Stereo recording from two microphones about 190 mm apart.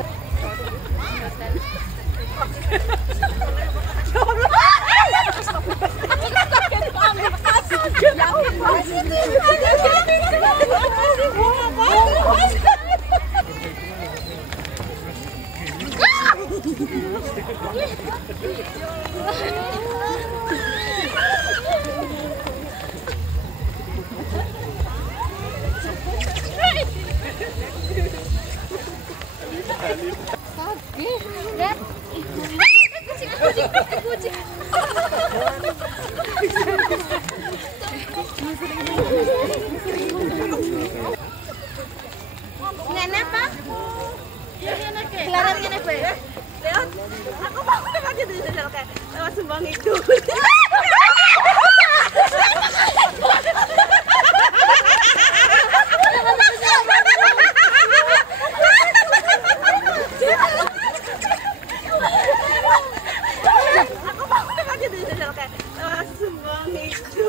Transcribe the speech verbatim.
Nenek pak? Kelaran nenek pak? Lewat, aku bangun aja di sini kayak lewat Sembang itu. Aku bangun aja di sini kayak lewat Sembang itu.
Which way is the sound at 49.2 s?
5° right (ahead or behind).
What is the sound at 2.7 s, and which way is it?
Speech, 5° right (ahead or behind).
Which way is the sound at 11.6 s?
30° left (ahead or behind).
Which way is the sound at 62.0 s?
30° left (ahead or behind).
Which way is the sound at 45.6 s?
Centre (ahead or behind).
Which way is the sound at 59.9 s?
20° left (ahead or behind).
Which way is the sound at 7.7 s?
10° left (ahead or behind).